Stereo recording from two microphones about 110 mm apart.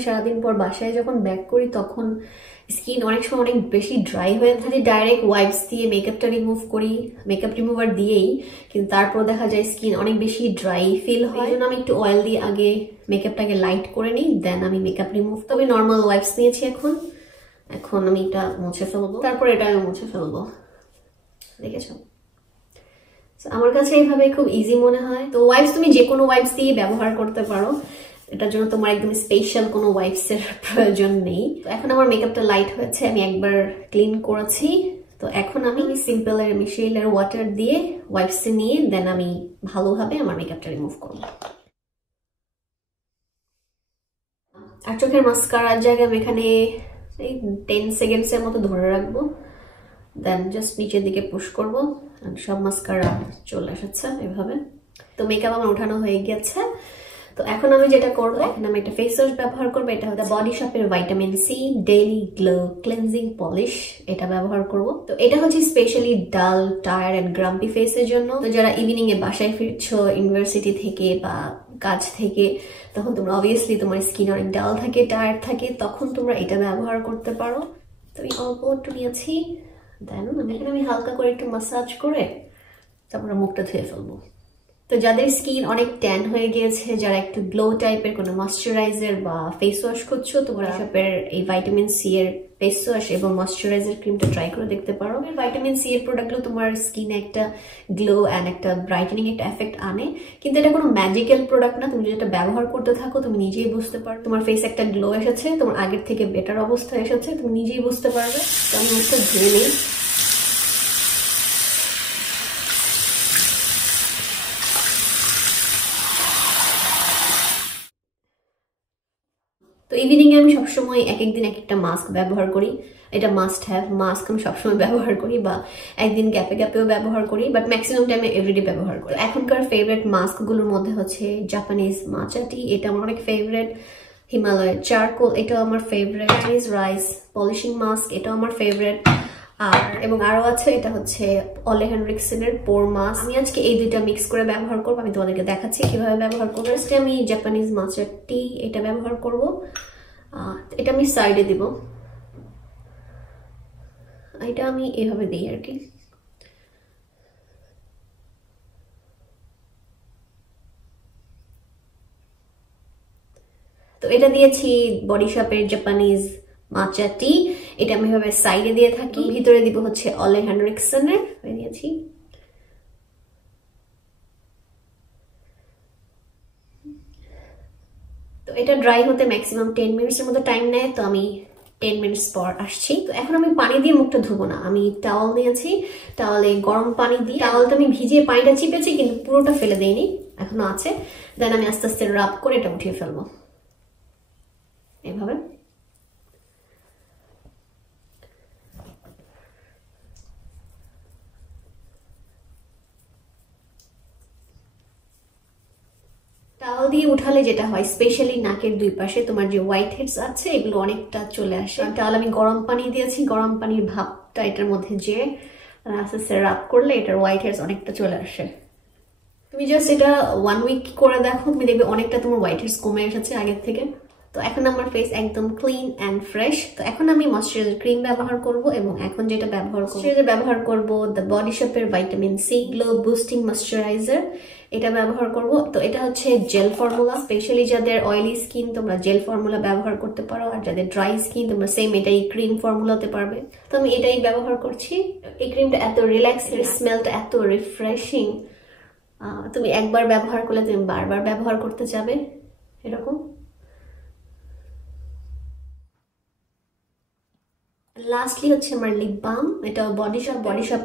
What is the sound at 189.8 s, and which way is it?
A woman's voice, 15° right (ahead or behind).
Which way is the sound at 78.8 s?
15° right (ahead or behind).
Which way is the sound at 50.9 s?
15° right (ahead or behind).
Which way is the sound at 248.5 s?
15° right (ahead or behind).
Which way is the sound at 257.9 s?
15° right (ahead or behind).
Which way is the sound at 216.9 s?
5° right (ahead or behind).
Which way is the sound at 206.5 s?
15° right (ahead or behind).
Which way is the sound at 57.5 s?
15° right (ahead or behind).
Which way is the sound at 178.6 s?
15° right (ahead or behind).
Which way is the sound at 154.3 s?
10° right (ahead or behind).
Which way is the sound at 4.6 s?
15° right (ahead or behind).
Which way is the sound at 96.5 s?
10° right (ahead or behind).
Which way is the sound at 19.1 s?
15° right (ahead or behind).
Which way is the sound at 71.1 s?
10° right (ahead or behind).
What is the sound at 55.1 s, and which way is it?
A woman's voice, 15° right (ahead or behind).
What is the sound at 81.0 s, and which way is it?
A woman's voice, 60° left (ahead or behind).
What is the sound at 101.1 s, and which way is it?
A woman's voice, 15° right (ahead or behind).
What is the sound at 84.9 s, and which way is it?
A woman's voice, 15° right (ahead or behind).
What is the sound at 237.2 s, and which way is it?
A woman's voice, 15° right (ahead or behind).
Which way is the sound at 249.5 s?
15° right (ahead or behind).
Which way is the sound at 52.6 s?
10° right (ahead or behind).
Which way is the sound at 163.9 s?
15° right (ahead or behind).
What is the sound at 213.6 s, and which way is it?
A woman's voice, 10° right (ahead or behind).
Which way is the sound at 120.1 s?
15° right (ahead or behind).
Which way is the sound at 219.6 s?
15° right (ahead or behind).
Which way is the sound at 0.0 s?
10° right (ahead or behind).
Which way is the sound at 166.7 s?
10° right (ahead or behind).